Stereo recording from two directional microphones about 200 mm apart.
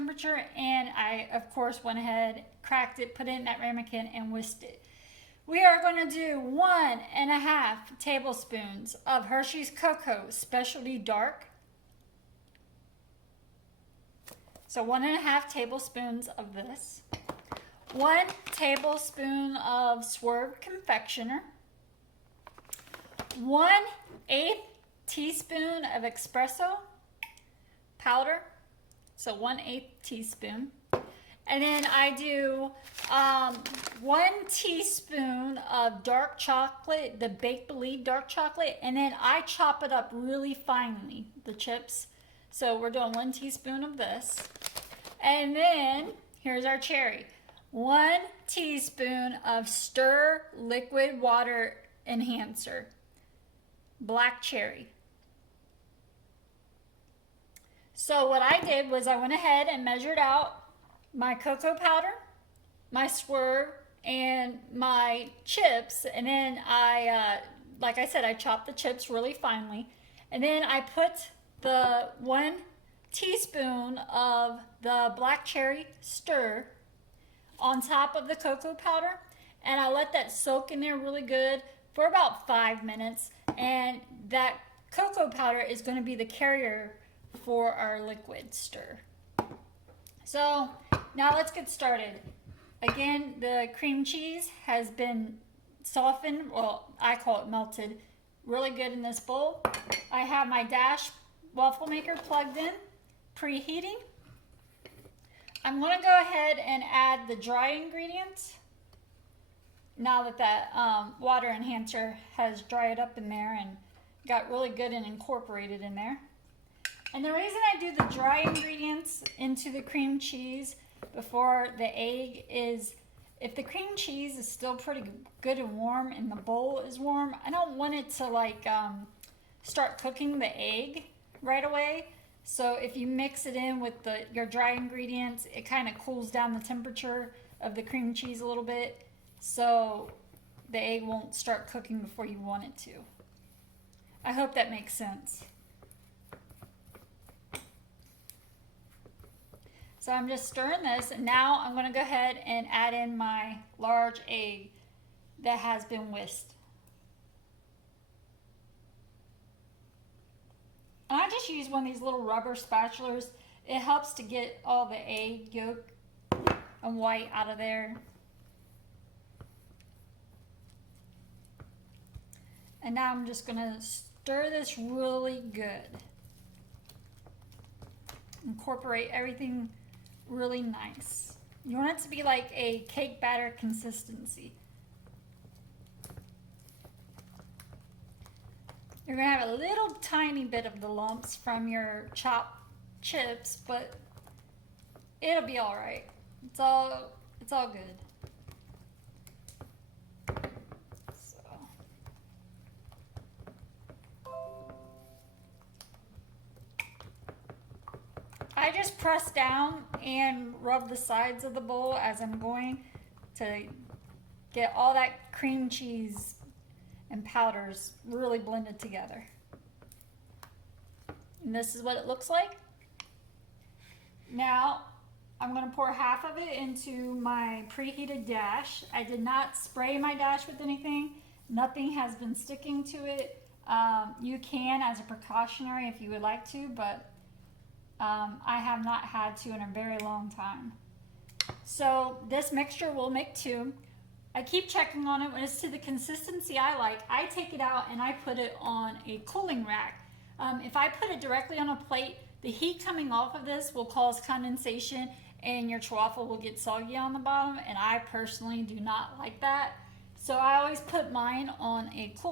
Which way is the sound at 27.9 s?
45° right (ahead or behind).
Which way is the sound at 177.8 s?
15° right (ahead or behind).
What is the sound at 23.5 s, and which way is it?
A woman's voice, 40° right (ahead or behind).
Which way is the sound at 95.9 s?
35° right (ahead or behind).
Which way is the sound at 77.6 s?
35° right (ahead or behind).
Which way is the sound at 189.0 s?
40° right (ahead or behind).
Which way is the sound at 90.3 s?
35° right (ahead or behind).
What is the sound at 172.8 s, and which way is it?
A woman's voice, 40° right (ahead or behind).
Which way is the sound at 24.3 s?
40° right (ahead or behind).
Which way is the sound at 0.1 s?
35° right (ahead or behind).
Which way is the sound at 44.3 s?
20° left (ahead or behind).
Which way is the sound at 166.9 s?
35° right (ahead or behind).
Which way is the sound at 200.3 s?
10° right (ahead or behind).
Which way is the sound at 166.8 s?
35° right (ahead or behind).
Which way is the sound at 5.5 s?
40° right (ahead or behind).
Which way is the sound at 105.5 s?
35° right (ahead or behind).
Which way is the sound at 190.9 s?
40° right (ahead or behind).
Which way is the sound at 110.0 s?
35° right (ahead or behind).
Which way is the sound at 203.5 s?
10° right (ahead or behind).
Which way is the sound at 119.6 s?
35° right (ahead or behind).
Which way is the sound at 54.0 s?
45° right (ahead or behind).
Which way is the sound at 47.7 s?
40° right (ahead or behind).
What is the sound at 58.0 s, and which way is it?
A woman's voice, 40° right (ahead or behind).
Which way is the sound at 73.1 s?
35° right (ahead or behind).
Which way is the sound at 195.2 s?
40° right (ahead or behind).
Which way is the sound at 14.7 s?
40° right (ahead or behind).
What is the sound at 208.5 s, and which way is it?
A woman's voice, 40° right (ahead or behind).